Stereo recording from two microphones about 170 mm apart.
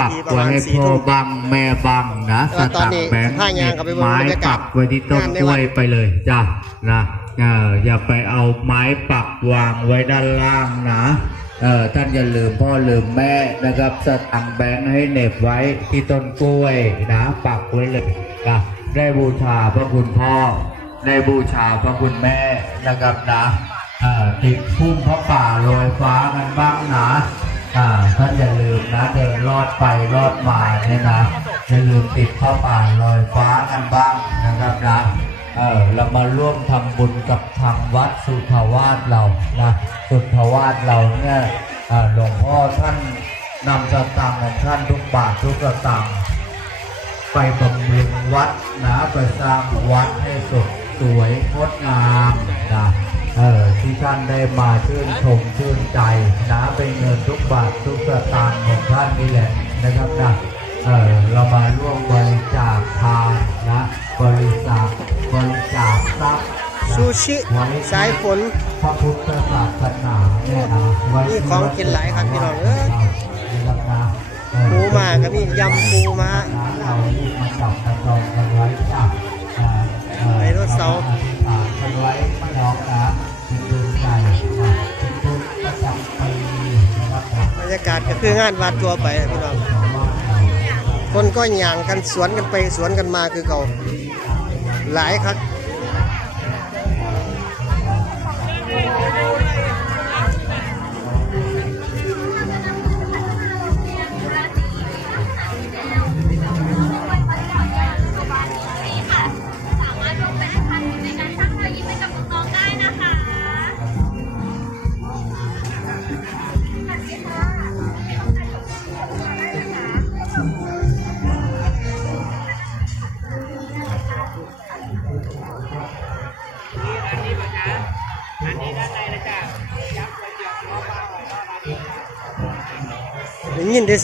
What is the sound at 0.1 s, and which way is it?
A man's voice, 10° left (ahead or behind).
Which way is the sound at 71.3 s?
15° left (ahead or behind).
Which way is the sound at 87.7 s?
15° left (ahead or behind).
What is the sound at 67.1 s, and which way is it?
Speech, 15° left (ahead or behind).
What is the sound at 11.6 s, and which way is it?
A man's voice, 70° left (ahead or behind).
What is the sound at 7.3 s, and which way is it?
Speech, 25° left (ahead or behind).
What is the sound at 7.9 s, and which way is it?
Speech, 35° left (ahead or behind).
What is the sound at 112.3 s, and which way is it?
Music, 30° right (ahead or behind).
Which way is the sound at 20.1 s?
50° left (ahead or behind).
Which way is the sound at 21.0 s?
60° left (ahead or behind).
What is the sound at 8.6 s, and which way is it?
Mantra, 50° left (ahead or behind).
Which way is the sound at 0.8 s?
5° right (ahead or behind).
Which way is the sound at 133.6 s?
15° left (ahead or behind).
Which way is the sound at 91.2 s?
25° left (ahead or behind).